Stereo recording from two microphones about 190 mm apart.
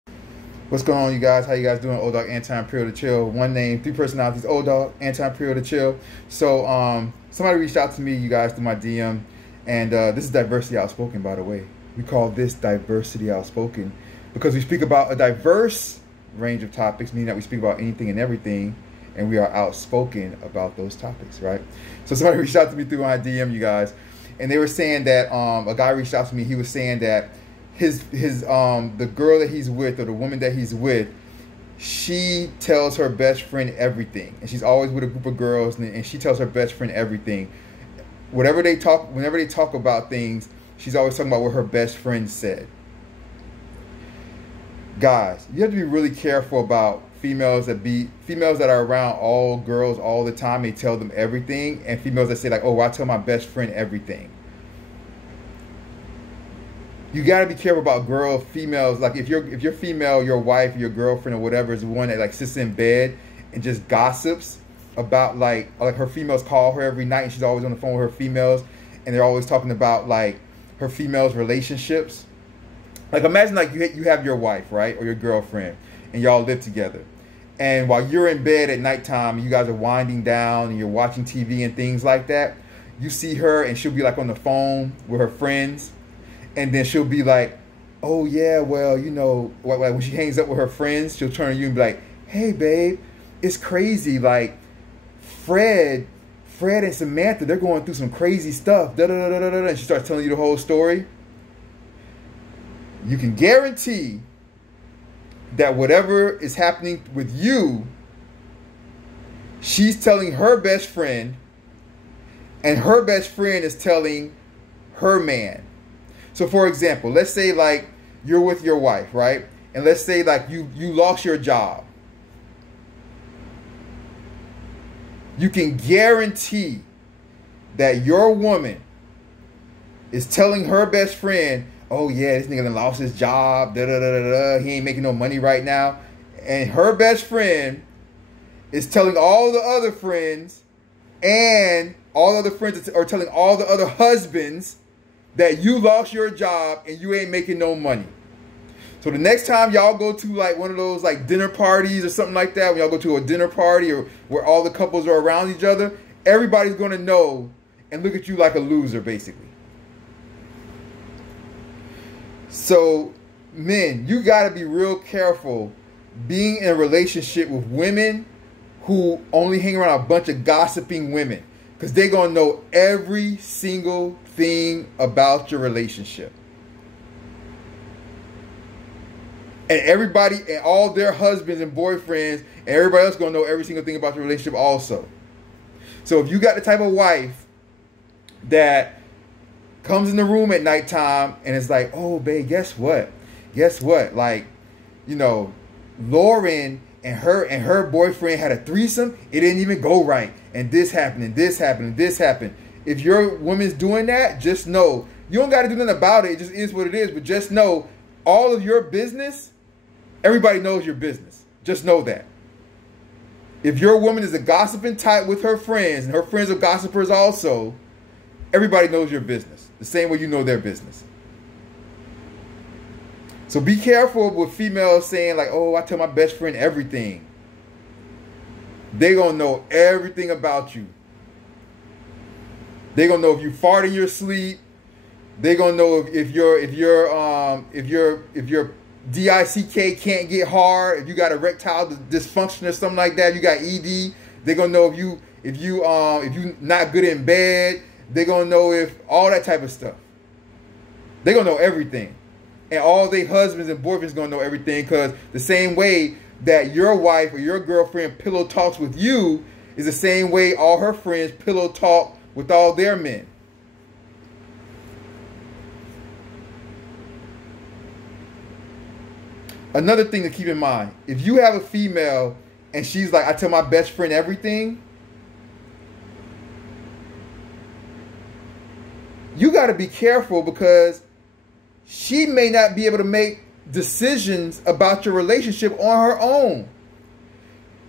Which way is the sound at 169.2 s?
15° right (ahead or behind).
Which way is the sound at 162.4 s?
45° left (ahead or behind).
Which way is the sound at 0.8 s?
15° right (ahead or behind).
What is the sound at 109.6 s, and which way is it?
Speech, 10° right (ahead or behind).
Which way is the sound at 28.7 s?
10° right (ahead or behind).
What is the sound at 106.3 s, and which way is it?
Speech, 10° right (ahead or behind).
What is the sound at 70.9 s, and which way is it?
Speech, 10° right (ahead or behind).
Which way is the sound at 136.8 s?
10° right (ahead or behind).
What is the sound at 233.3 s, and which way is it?
Speech, 10° right (ahead or behind).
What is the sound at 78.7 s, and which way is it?
A man's voice, 10° right (ahead or behind).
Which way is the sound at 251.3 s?
10° right (ahead or behind).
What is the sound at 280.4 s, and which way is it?
Speech, 10° right (ahead or behind).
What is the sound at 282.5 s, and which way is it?
Speech, 10° right (ahead or behind).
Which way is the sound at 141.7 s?
10° right (ahead or behind).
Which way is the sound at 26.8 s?
45° left (ahead or behind).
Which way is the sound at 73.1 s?
10° right (ahead or behind).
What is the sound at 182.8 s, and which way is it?
Speech, 10° right (ahead or behind).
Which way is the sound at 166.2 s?
50° left (ahead or behind).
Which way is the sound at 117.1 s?
45° left (ahead or behind).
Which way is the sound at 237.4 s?
10° right (ahead or behind).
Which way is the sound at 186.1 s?
10° right (ahead or behind).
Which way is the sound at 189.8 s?
10° right (ahead or behind).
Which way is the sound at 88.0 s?
10° right (ahead or behind).